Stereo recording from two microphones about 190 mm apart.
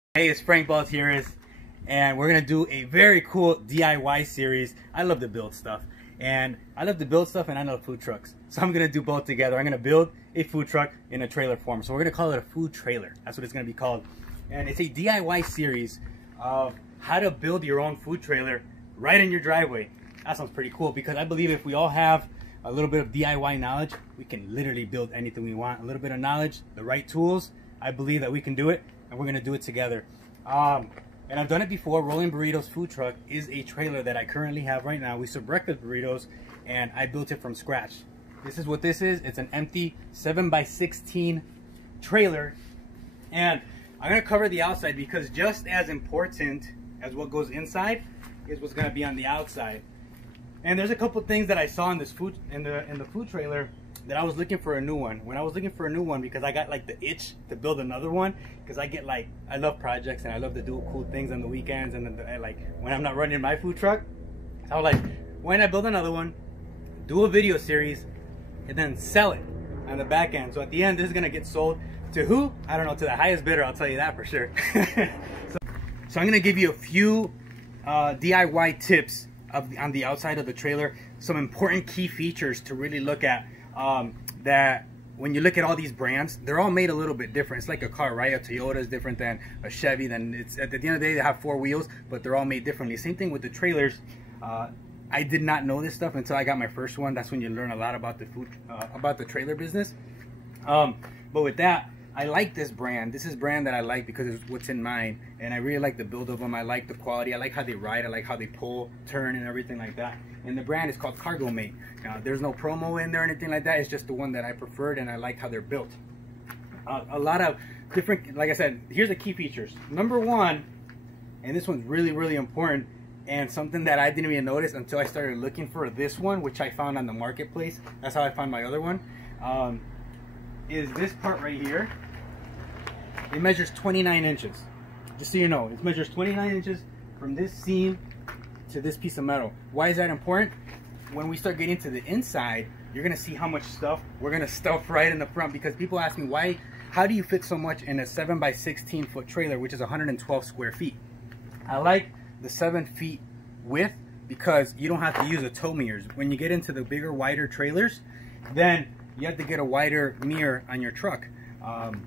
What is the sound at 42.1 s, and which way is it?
Speech, 15° right (ahead or behind).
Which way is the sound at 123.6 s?
15° left (ahead or behind).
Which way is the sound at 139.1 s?
15° left (ahead or behind).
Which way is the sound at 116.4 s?
10° left (ahead or behind).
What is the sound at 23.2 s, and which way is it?
Speech, 20° right (ahead or behind).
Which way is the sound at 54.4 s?
15° right (ahead or behind).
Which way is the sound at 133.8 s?
15° left (ahead or behind).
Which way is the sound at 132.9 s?
10° left (ahead or behind).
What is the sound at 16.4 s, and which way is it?
A man's voice, 10° right (ahead or behind).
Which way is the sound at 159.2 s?
10° left (ahead or behind).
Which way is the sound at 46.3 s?
Centre (ahead or behind).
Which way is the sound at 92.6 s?
Centre (ahead or behind).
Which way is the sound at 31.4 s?
20° right (ahead or behind).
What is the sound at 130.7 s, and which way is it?
Speech, 5° left (ahead or behind).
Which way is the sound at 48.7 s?
20° right (ahead or behind).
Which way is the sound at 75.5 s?
5° left (ahead or behind).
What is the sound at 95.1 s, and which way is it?
Speech, 10° left (ahead or behind).